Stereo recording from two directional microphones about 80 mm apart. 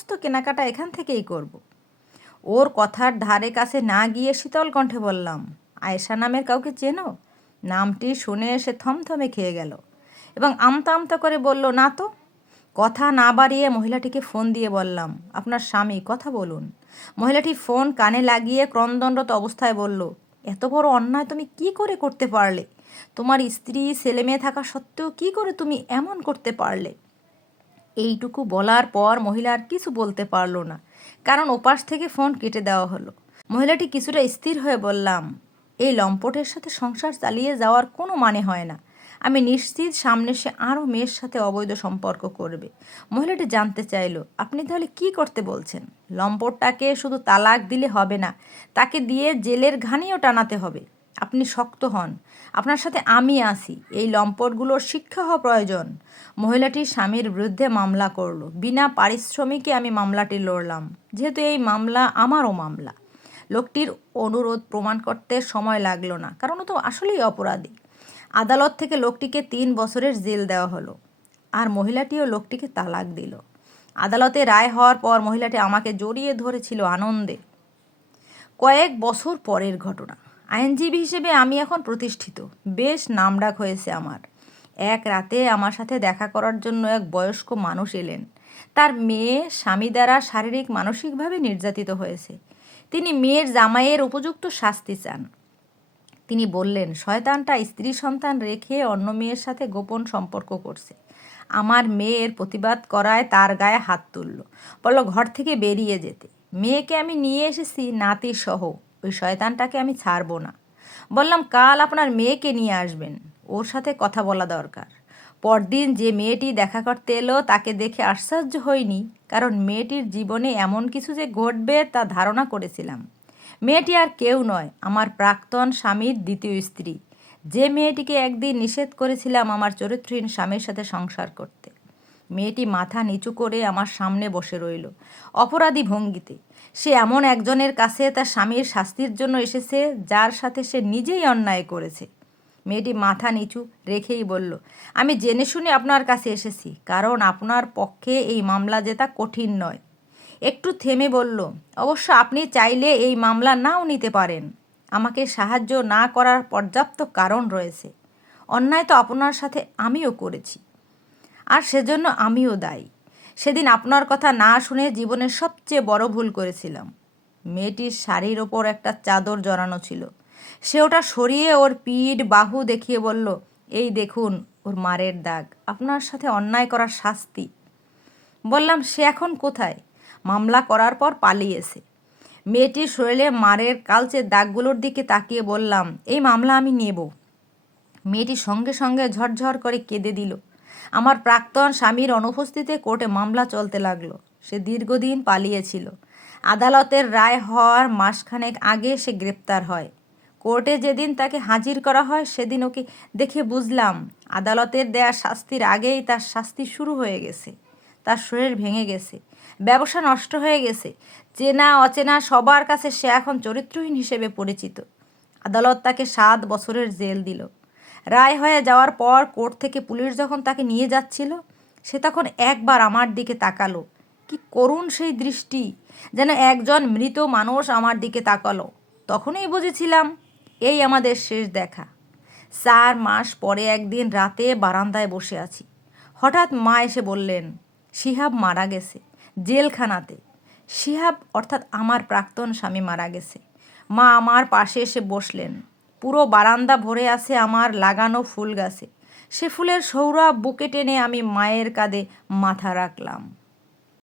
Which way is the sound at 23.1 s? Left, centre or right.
Left.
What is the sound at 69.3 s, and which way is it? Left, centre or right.
Speech, left.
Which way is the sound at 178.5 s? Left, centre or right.
Left.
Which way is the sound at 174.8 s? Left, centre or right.
Left.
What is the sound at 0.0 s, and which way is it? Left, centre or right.
Speech, left.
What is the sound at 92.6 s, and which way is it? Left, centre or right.
A woman's voice, left.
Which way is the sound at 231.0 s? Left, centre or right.
Left.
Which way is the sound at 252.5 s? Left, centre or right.
Left.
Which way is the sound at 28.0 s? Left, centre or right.
Left.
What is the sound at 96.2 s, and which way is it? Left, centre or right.
A woman's voice, left.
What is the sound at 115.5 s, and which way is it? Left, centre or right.
A woman's voice, left.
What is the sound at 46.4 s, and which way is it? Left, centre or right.
Speech, left.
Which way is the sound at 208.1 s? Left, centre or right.
Left.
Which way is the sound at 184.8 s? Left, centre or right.
Left.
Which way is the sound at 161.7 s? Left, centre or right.
Left.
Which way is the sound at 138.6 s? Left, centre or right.
Left.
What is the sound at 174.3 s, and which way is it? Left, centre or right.
Speech, centre.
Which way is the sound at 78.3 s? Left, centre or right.
Left.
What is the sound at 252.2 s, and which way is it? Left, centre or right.
Speech, centre.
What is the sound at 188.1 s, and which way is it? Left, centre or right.
Speech, left.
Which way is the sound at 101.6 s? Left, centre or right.
Centre.